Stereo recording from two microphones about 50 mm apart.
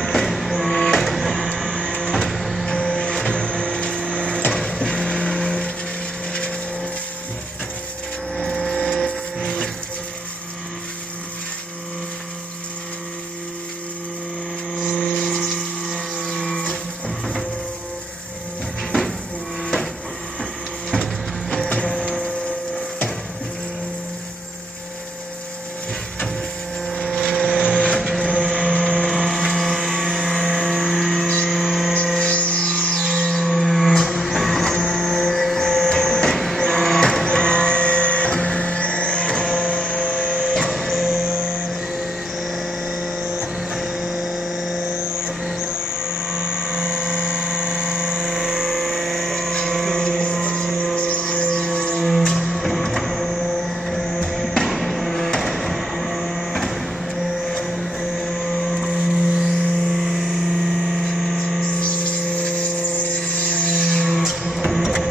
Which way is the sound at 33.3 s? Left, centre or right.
Centre.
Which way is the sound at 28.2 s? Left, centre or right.
Centre.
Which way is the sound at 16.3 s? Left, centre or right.
Centre.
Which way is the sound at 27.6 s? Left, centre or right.
Centre.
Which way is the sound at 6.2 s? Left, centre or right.
Centre.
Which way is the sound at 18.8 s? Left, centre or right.
Centre.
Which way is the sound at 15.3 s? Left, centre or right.
Centre.